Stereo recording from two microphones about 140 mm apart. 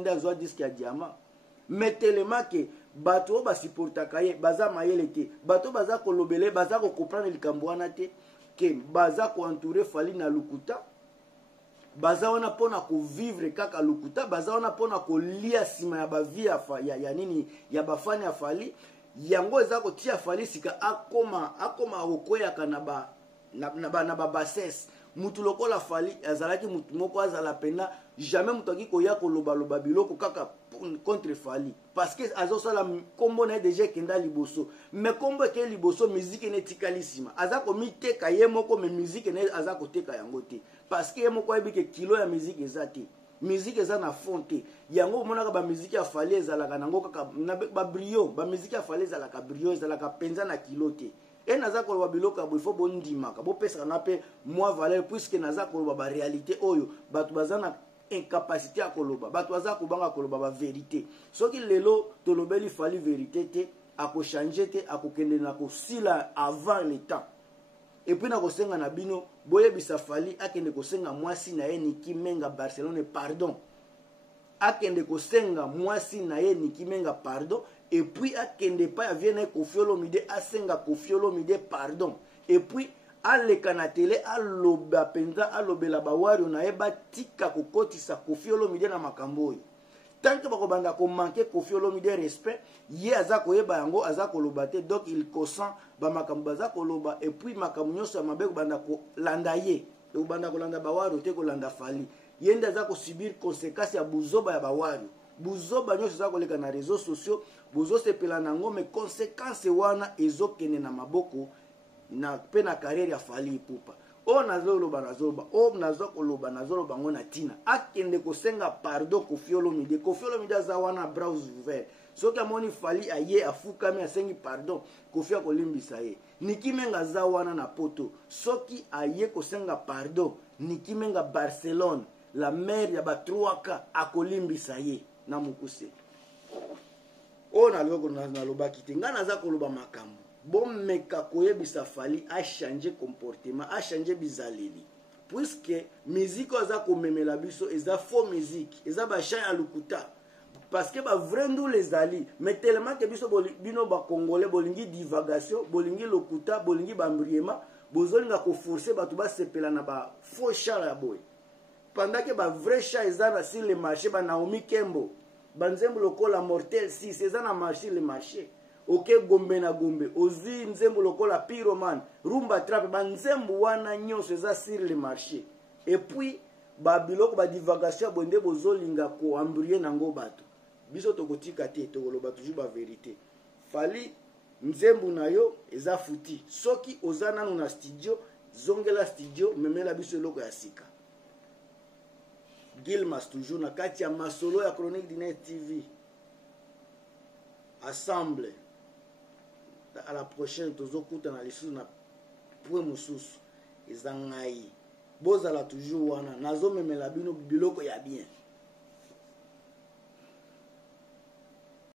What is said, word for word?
Ndazwa disque ya diamant. Mais tellement que bato ba supporta kaye baza mayele te. Bato baza kolobele baza ko comprendre likambo wana te que baza ko entourer Fally na lukuta. Baza wana pona ko vivre kaka lukuta, baza wana pona ko lia sima ya ba vie ya ya nini ya bafani ya Fally. Yango eza ko tia Fally sika akoma akoma okoya kana ba na na ba na ba bassesse. Mutu lokola Fally azalaki mutu moko azala pena jamais mutu aki koya ko loba loba biloko kaka contre Fally parce que azosala kombo na déjà kenda liboso mais kombo ke liboso musique ne tikalisima azako miteka ye moko mais musique ne azako teka yango te parce que ye moko ebike kilo ya musique ezate musique eza na fonte yango monaka ba musique ya Fally ezalaka nango kaka na ba brio ba musique ya Fally ezalaka brio ezalaka penza na kilo te. Et naza ko biloko bo ifo bondima ka bo pesa na pe moi valeur puisque naza ko ba réalité oyo batu bazana incapacité à koloba batu baza ko banga koloba ba vérité soki lelo to lobeli Fally vérité te ako changer te ako kende na ko sila avant le temps et puis na ko senga na bino boye bisa Fally akende ko senga mwasi na ye Niki Menga Barcelone pardon akende ko senga mwasi na ye Niki Menga pardon. Et puis, à kende pa ya vienne Koffi Olomide, à senga Koffi Olomide, pardon. Et puis, à le kanatele, à loba penza, à lobela bawari, on a eba tika kokoti sa Koffi Olomide na makamboy. Tant que bako banda ko manque Koffi Olomide respect, ye azako yeba yango azako lobate, donc il consent ba makambo azako loba, et puis makambo nyoso mabe ko banda ko landa ye, ko banda ko landa bawari, te ko landa Fally. Yende azako subir conséquences ya buzoba ya bawari. Buzo banyo seza koleka na réseaux sociaux buzo sepela nango mais conséquences wana ezokene na maboko na pe na carrière ya Fally Ipupa o nazolo banazoloba o nazolo banazolo bango na tina akende ko senga pardon Koffi Olomide Koffi Olomide za wana browse ouvert soki amoni Fally aye afukami asengi pardon Koffi akolimbisa ye Niki Menga za wana na poto soki aye ko senga pardon Niki Menga Barcelone la mère ya ba trois K akolimbisa ye na mukuse o na loko na lobaki te ngana za koloba makambo bon meka koyebisa Fally a changer comportement a changer bizaleli puisque musique aza ko memela biso eza faux musique eza ba chant ya lukuta parce que ba vrendu les ali mais tellement que biso bino ba congolais bolingi divagation bolingi lokuta bolingi bambriema bozolinga ko forcer batu ba sepela na ba faux chant ya boy pendant que ba vrai chat ezana sur le marché ba Naomi Kembo banzembo lokola mortel six ezana marché le marché OK gombe na gombe ozi nzembo lokola pyroman rumba trap banzembo wana nyonso eza sur le marché et puis ba biloko ba divagation bonde bozolinga ko ambrier nango bato biso tokotika te tokoloba toujours ba vérité Fally nzembo na yo eza futi soki ozana na studio zongela studio memela biso loko ya sika Gilmas toujours na kati ya masolo ya Chronique du Net T V. Assemble. À la prochaine tozokuta na lisu na point mususu ezangai. Bozala toujours wana nazo memela bino biloko ya bien.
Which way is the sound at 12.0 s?
5° right (ahead or behind).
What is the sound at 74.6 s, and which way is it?
Speech, 5° right (ahead or behind).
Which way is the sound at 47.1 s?
5° right (ahead or behind).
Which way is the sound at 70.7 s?
5° right (ahead or behind).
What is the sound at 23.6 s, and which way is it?
A man's voice, 5° right (ahead or behind).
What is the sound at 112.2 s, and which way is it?
A man's voice, 5° right (ahead or behind).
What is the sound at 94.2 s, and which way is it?
Speech, 5° right (ahead or behind).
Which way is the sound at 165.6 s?
20° right (ahead or behind).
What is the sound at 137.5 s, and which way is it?
A man's voice, 5° right (ahead or behind).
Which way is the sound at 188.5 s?
15° right (ahead or behind).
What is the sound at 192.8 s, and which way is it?
A man's voice, centre (ahead or behind).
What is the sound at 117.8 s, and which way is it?
Speech, 10° right (ahead or behind).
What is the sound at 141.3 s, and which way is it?
A man's voice, 5° right (ahead or behind).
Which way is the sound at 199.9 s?
5° left (ahead or behind).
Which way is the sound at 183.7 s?
10° right (ahead or behind).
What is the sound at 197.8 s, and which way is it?
A man's voice, 5° left (ahead or behind).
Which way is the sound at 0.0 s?
10° right (ahead or behind).